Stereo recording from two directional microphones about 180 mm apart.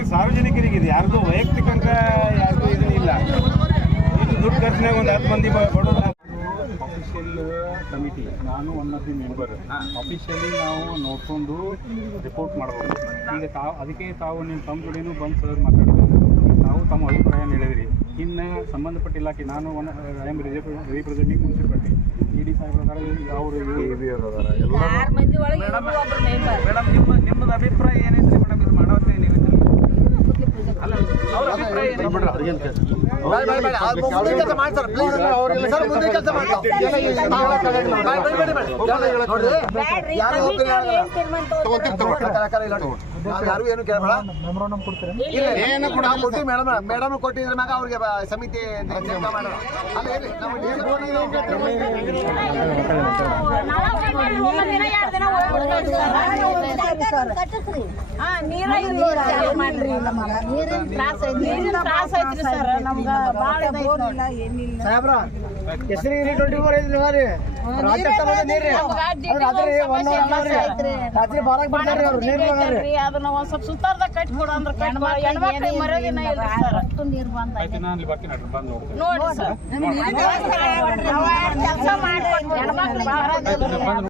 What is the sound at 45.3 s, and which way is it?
Speech, 30° left (ahead or behind).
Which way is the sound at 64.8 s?
80° left.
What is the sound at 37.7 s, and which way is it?
Speech, 20° right (ahead or behind).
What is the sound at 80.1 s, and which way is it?
Speech, 55° left (ahead or behind).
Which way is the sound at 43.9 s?
10° left (ahead or behind).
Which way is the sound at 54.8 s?
20° left (ahead or behind).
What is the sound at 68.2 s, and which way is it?
Speech, 40° left (ahead or behind).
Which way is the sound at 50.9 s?
80° right.